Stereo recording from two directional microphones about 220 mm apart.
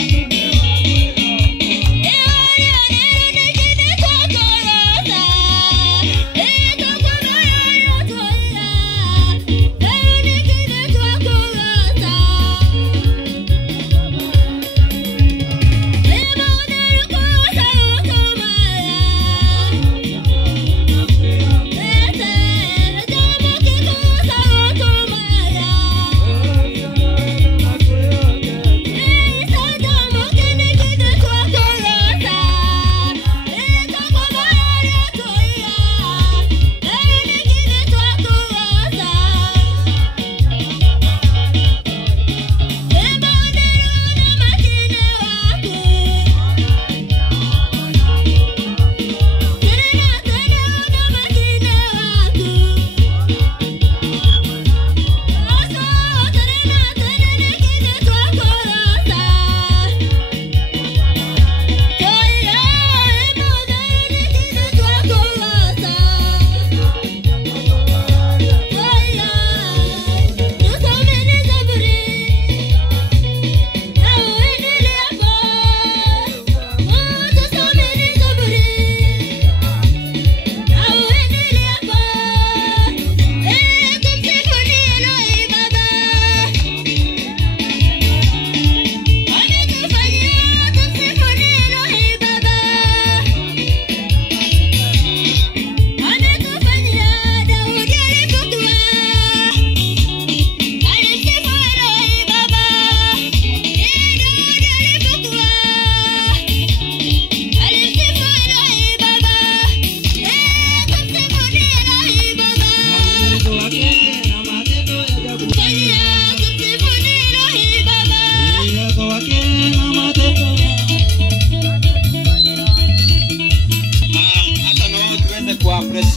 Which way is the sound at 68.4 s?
50° right (ahead or behind).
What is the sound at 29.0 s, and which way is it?
Music, 60° right (ahead or behind).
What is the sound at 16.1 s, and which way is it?
Music, 55° right (ahead or behind).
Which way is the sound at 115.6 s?
35° right (ahead or behind).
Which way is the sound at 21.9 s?
60° right (ahead or behind).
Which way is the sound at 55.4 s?
65° right (ahead or behind).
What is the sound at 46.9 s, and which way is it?
Music, 70° right (ahead or behind).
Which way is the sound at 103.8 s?
40° right (ahead or behind).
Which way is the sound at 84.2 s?
50° right (ahead or behind).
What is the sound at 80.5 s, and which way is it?
Music, 50° right (ahead or behind).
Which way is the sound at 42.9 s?
60° right (ahead or behind).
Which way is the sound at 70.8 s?
50° right (ahead or behind).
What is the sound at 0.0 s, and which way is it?
Music, 50° right (ahead or behind).